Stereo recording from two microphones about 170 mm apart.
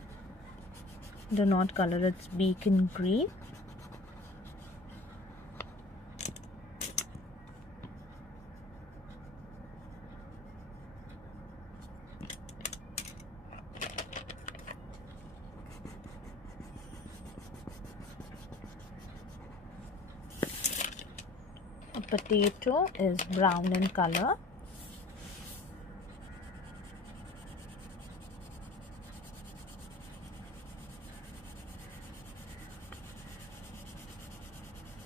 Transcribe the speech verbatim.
the knot color, it's beacon green. A potato is brown in color.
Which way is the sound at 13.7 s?
50° left (ahead or behind).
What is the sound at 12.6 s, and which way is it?
Mechanisms, 40° left (ahead or behind).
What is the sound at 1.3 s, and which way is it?
Speech, 40° left (ahead or behind).